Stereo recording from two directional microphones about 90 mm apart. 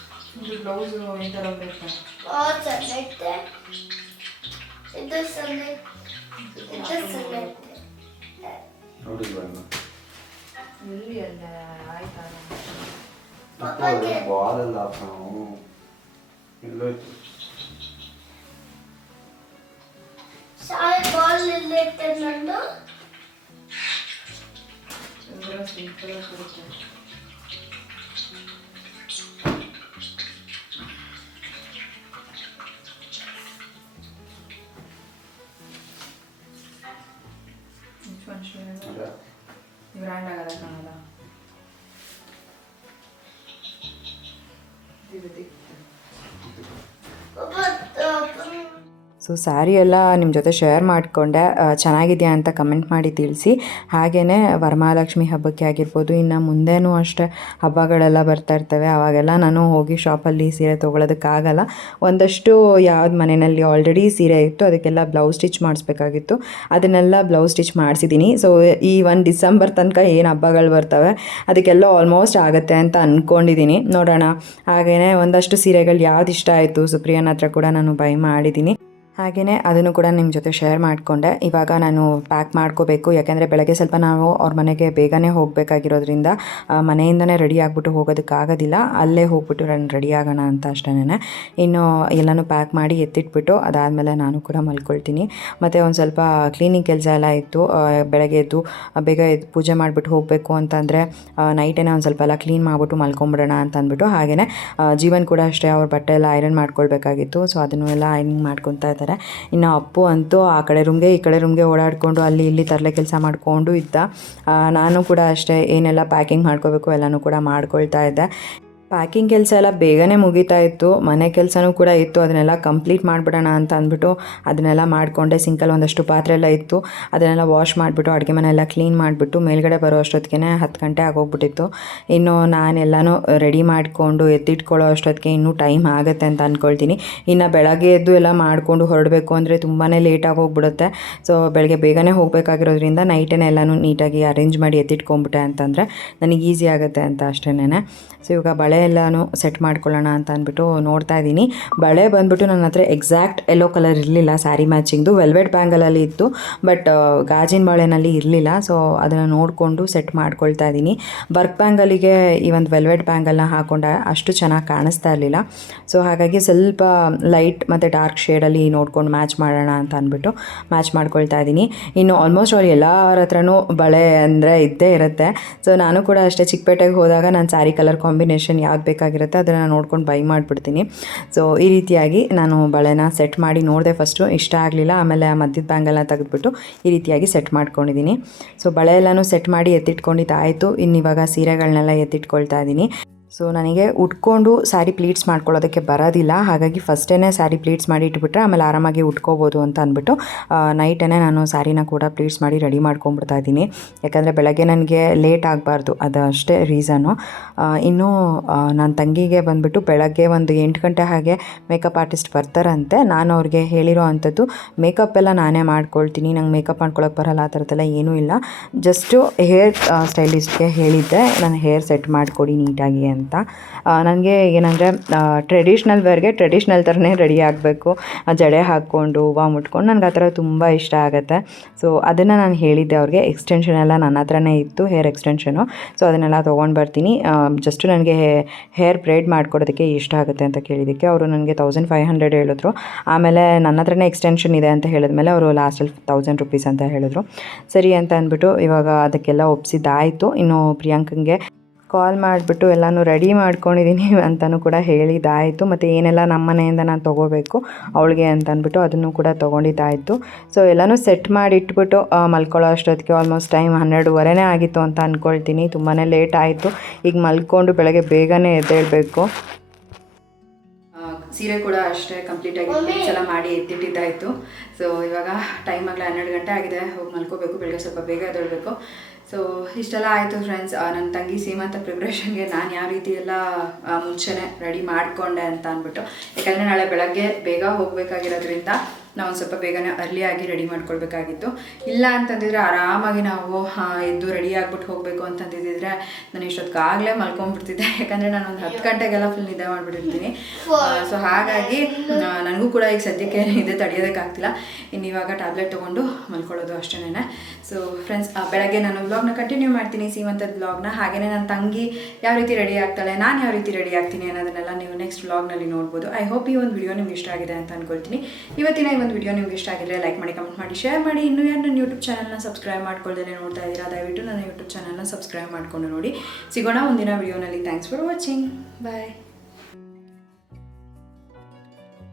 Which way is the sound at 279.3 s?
5° right (ahead or behind).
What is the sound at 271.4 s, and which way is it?
A woman's voice, 10° right (ahead or behind).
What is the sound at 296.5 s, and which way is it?
A woman's voice, 5° right (ahead or behind).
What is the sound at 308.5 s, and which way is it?
A woman's voice, centre (ahead or behind).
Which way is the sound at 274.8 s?
5° right (ahead or behind).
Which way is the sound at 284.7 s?
5° right (ahead or behind).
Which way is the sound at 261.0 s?
20° left (ahead or behind).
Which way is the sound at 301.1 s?
Centre (ahead or behind).